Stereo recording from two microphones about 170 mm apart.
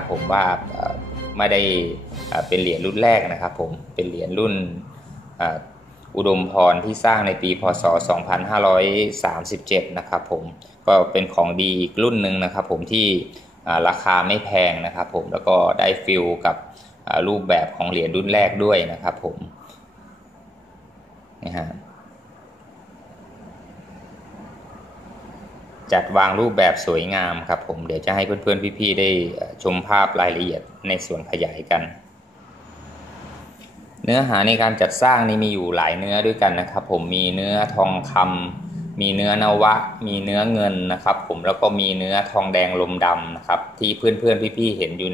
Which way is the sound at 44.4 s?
75° left (ahead or behind).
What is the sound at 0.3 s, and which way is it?
Speech, 5° left (ahead or behind).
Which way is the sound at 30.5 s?
Centre (ahead or behind).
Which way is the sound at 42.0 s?
25° left (ahead or behind).